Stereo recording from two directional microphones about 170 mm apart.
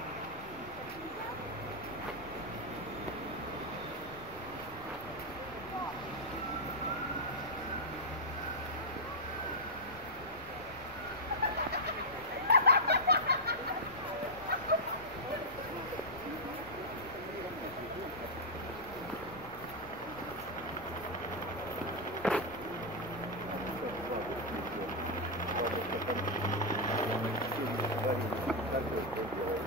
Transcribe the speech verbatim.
Thank you.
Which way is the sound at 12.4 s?
70° right (ahead or behind).